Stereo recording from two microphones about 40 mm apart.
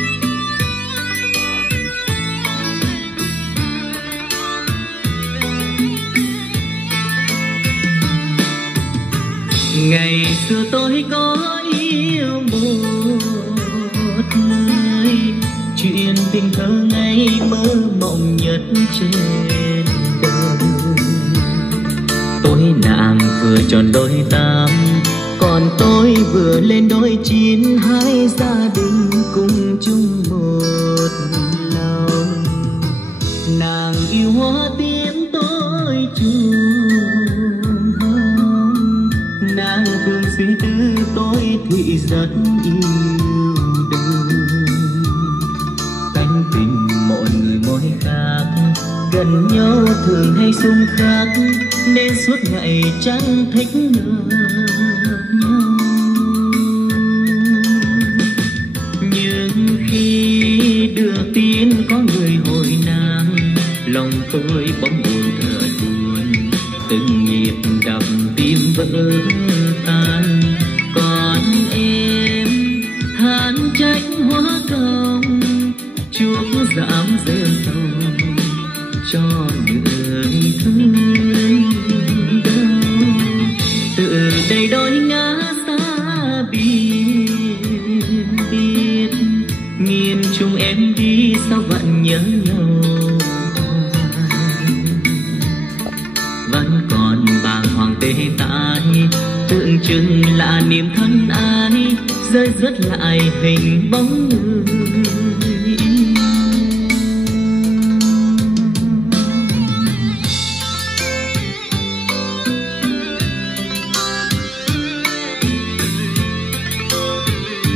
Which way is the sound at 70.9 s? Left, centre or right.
Left.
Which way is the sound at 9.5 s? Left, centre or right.
Left.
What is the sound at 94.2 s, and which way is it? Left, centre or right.
Music, left.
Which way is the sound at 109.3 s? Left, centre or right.
Right.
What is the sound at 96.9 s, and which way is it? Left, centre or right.
Music, left.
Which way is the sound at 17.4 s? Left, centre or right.
Left.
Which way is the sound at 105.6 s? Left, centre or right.
Centre.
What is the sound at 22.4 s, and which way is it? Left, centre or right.
Music, left.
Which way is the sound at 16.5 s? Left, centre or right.
Left.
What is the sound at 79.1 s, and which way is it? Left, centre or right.
Music, left.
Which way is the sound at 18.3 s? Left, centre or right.
Left.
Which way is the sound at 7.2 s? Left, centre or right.
Left.